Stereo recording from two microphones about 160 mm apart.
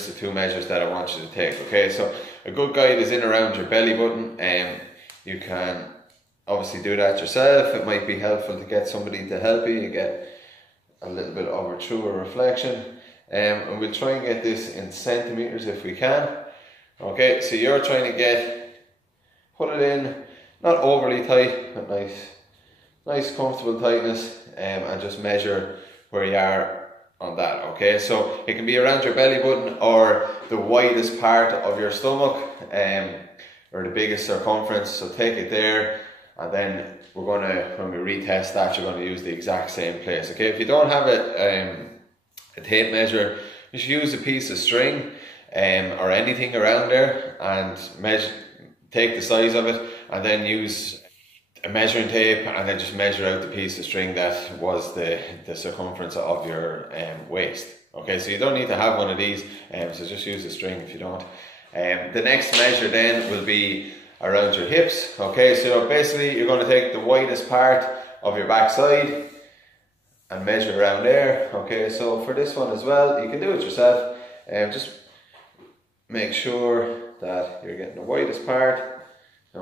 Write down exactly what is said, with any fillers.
The two measures that I want you to take. Okay, so a good guide is in around your belly button, and um, you can obviously do that yourself. It might be helpful to get somebody to help you. You get a little bit over through a reflection, um, and we'll try and get this in centimeters if we can. Okay, so you're trying to get, put it in, not overly tight, but nice, nice comfortable tightness, um, and just measure where you are on that. Okay, so it can be around your belly button or the widest part of your stomach, um, or the biggest circumference. So take it there, and then we're going to, when we retest that, you're going to use the exact same place. Okay, if you don't have it, um, a tape measure, you should use a piece of string um, or anything around there, and measure, take the size of it, and then use a measuring tape, and then just measure out the piece of string that was the, the circumference of your um, waist. Okay, so you don't need to have one of these, um, so just use the string if you don't. Um, the next measure then will be around your hips. Okay, so basically you're going to take the widest part of your backside and measure around there. Okay, so for this one as well, you can do it yourself, and um, just make sure that you're getting the widest part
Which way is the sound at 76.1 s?
15° left (ahead or behind).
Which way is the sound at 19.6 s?
15° left (ahead or behind).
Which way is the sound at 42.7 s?
25° left (ahead or behind).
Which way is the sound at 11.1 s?
15° left (ahead or behind).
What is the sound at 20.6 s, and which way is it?
Speech, 20° left (ahead or behind).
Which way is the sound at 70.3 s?
15° left (ahead or behind).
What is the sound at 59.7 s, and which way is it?
Speech, 25° left (ahead or behind).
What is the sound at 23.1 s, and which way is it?
A man's voice, 15° left (ahead or behind).